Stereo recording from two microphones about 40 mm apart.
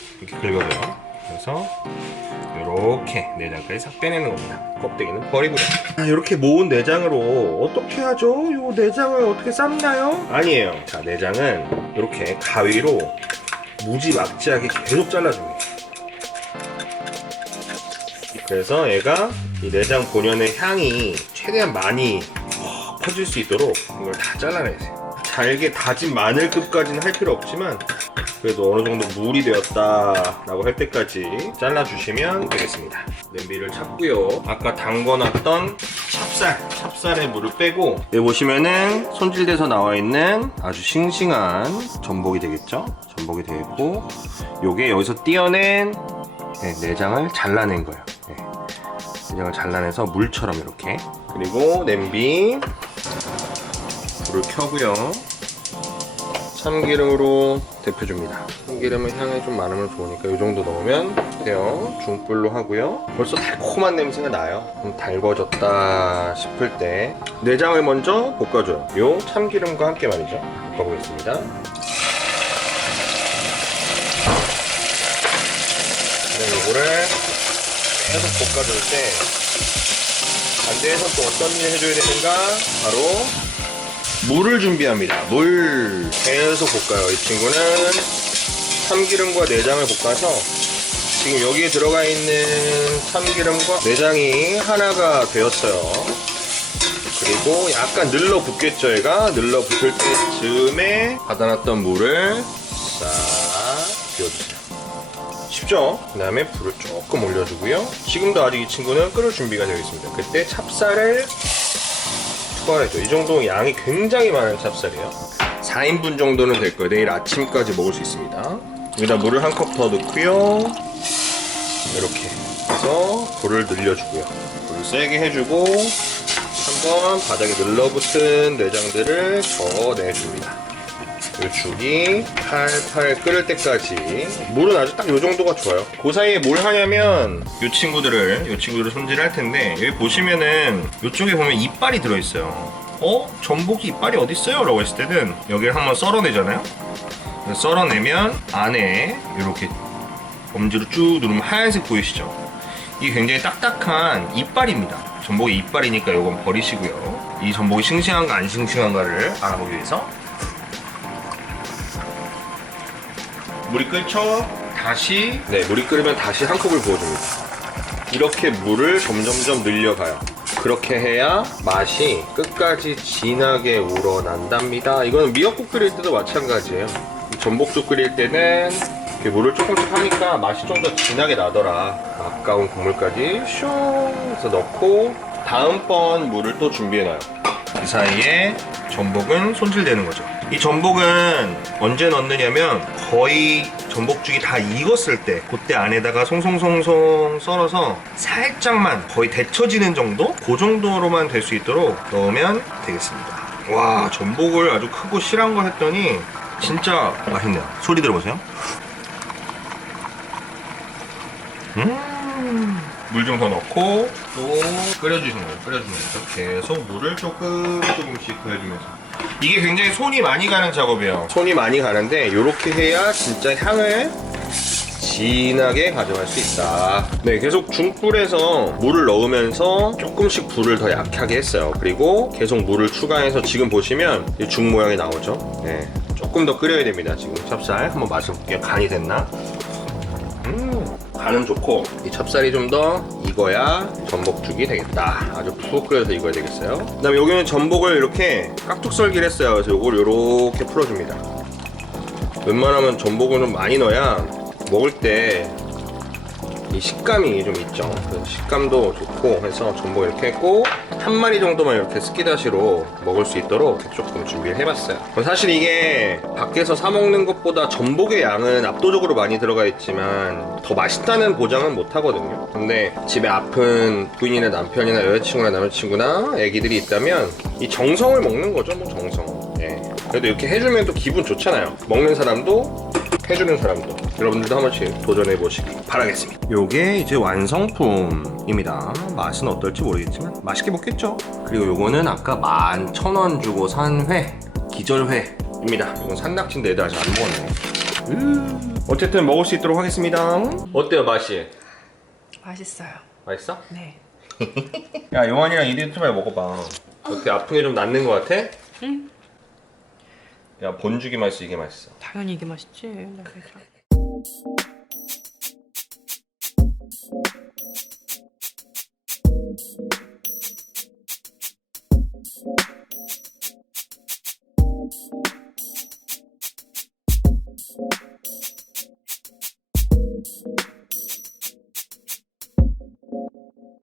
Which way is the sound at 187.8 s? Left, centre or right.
Centre.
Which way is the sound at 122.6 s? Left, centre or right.
Centre.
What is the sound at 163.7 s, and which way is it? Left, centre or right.
Speech, centre.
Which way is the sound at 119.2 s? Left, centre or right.
Centre.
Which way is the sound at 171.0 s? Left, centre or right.
Centre.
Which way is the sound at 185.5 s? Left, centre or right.
Right.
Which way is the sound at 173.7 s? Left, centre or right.
Centre.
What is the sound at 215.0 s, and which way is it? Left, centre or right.
Speech, centre.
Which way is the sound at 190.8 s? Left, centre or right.
Centre.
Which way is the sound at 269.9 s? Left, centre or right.
Centre.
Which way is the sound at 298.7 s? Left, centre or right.
Centre.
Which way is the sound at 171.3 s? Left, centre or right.
Centre.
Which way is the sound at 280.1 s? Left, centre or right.
Centre.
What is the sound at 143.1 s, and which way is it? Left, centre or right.
Speech, centre.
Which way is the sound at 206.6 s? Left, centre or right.
Right.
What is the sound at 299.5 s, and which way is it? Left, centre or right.
Speech, centre.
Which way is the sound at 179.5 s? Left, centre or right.
Centre.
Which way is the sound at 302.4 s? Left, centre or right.
Centre.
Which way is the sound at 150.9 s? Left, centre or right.
Centre.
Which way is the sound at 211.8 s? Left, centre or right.
Centre.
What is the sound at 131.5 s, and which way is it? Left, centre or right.
Speech, centre.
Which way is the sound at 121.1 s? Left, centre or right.
Centre.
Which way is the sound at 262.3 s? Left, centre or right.
Centre.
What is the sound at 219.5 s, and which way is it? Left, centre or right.
Speech, centre.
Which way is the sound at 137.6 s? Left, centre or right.
Centre.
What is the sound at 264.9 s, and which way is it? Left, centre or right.
Speech, centre.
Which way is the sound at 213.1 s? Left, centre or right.
Centre.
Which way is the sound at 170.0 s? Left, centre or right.
Centre.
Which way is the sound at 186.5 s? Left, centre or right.
Left.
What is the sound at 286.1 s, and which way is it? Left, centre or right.
Speech, centre.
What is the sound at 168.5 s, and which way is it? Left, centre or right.
Speech, centre.